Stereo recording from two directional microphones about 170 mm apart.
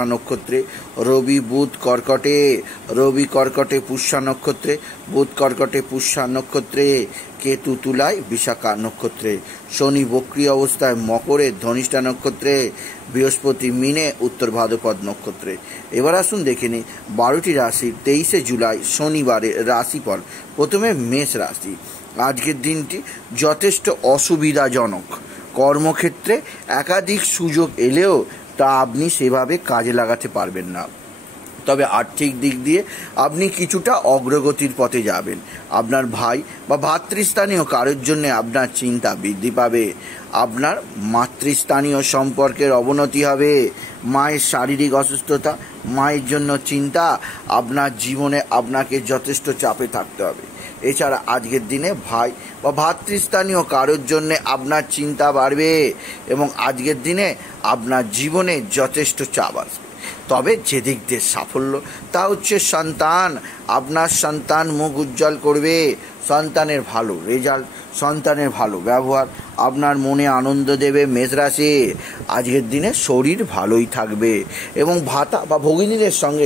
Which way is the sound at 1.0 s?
10° left (ahead or behind).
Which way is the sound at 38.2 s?
Centre (ahead or behind).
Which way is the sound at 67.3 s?
20° left (ahead or behind).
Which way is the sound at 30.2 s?
Centre (ahead or behind).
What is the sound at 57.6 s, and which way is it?
Speech, centre (ahead or behind).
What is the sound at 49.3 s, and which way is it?
Speech, 20° left (ahead or behind).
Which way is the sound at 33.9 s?
Centre (ahead or behind).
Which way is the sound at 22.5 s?
10° left (ahead or behind).